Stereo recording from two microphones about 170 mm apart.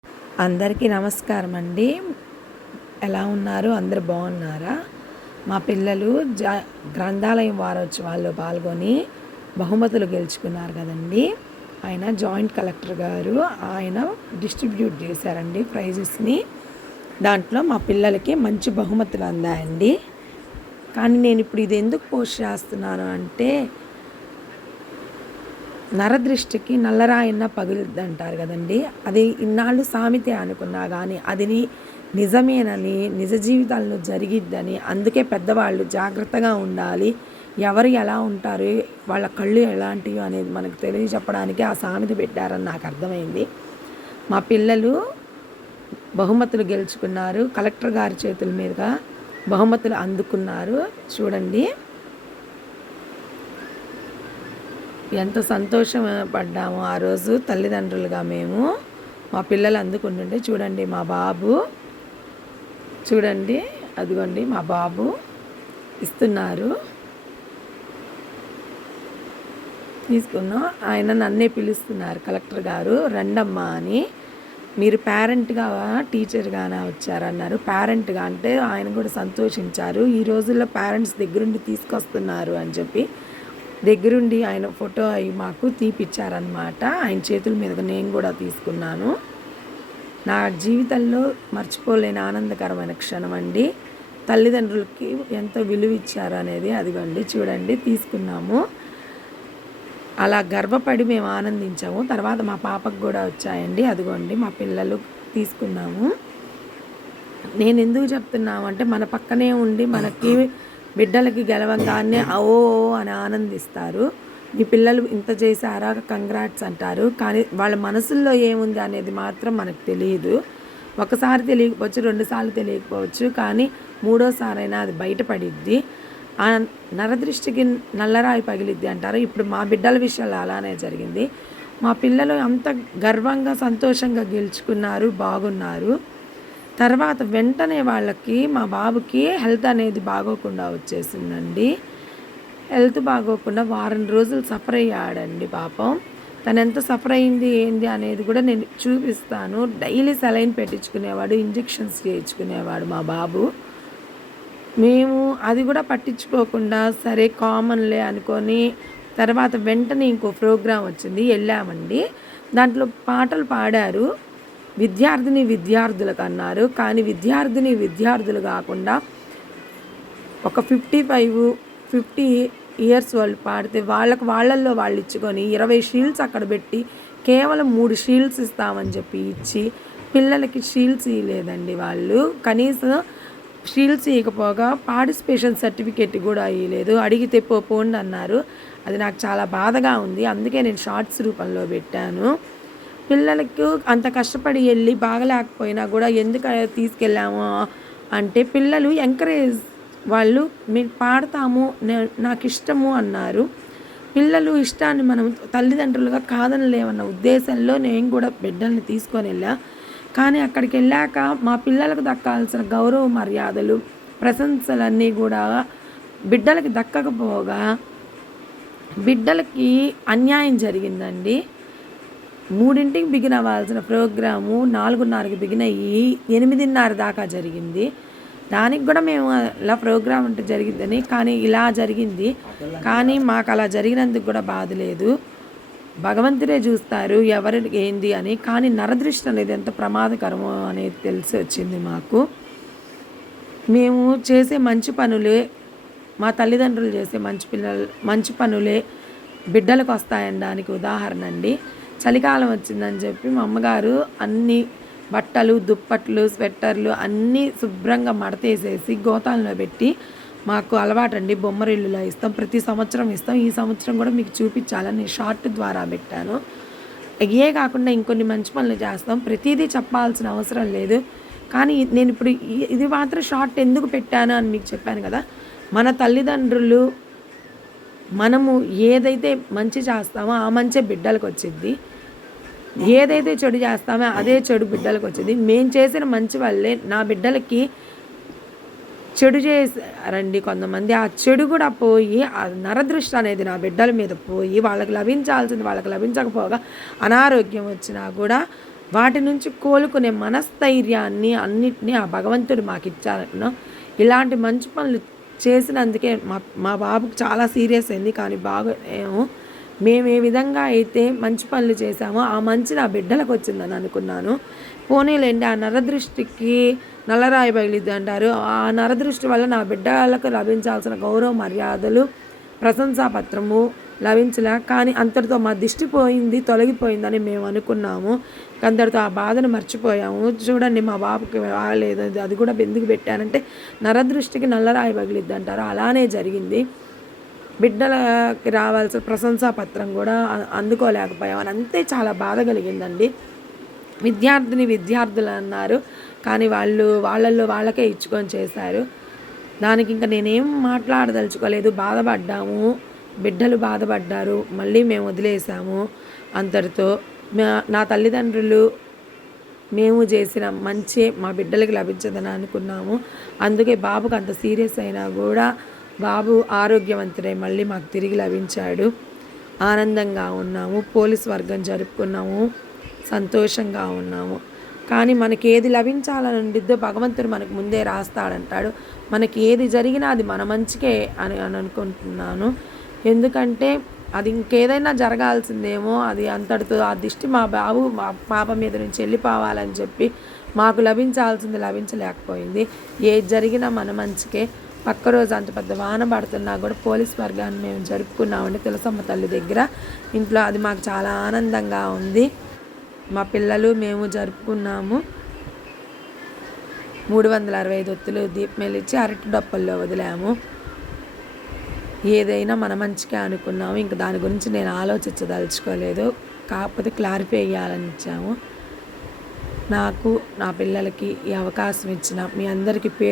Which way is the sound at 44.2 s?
5° right (ahead or behind).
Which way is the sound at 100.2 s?
5° right (ahead or behind).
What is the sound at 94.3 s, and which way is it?
Speech, 10° right (ahead or behind).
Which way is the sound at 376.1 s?
15° left (ahead or behind).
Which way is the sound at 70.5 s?
10° right (ahead or behind).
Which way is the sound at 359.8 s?
10° right (ahead or behind).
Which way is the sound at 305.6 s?
10° right (ahead or behind).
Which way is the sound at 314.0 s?
Centre (ahead or behind).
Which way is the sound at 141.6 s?
Centre (ahead or behind).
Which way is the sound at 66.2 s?
10° right (ahead or behind).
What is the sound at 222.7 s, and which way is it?
Speech, 10° right (ahead or behind).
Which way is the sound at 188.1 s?
5° right (ahead or behind).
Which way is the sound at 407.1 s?
Centre (ahead or behind).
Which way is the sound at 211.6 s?
5° right (ahead or behind).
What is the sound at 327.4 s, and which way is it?
Speech, centre (ahead or behind).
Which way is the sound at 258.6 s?
10° right (ahead or behind).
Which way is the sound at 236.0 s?
5° right (ahead or behind).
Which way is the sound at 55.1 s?
5° right (ahead or behind).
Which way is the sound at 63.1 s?
5° right (ahead or behind).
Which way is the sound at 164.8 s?
10° right (ahead or behind).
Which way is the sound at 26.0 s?
5° right (ahead or behind).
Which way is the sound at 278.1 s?
5° right (ahead or behind).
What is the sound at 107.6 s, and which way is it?
Speech, 10° right (ahead or behind).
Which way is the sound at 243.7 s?
5° right (ahead or behind).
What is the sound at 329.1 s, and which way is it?
Speech, 5° right (ahead or behind).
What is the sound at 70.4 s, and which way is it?
Speech, 10° right (ahead or behind).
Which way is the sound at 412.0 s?
Centre (ahead or behind).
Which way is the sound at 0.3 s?
10° left (ahead or behind).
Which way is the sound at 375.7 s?
15° left (ahead or behind).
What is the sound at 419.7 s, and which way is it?
Speech, centre (ahead or behind).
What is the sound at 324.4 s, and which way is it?
Speech, 10° right (ahead or behind).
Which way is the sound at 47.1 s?
5° right (ahead or behind).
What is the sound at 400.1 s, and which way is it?
Speech, centre (ahead or behind).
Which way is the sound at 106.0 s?
15° right (ahead or behind).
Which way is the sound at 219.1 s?
5° right (ahead or behind).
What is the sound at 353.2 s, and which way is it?
Speech, 10° right (ahead or behind).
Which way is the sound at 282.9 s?
5° right (ahead or behind).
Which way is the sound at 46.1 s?
5° right (ahead or behind).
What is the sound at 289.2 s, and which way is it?
Speech, 10° right (ahead or behind).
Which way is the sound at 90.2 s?
5° right (ahead or behind).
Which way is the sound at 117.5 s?
10° right (ahead or behind).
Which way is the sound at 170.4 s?
10° right (ahead or behind).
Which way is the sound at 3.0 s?
Centre (ahead or behind).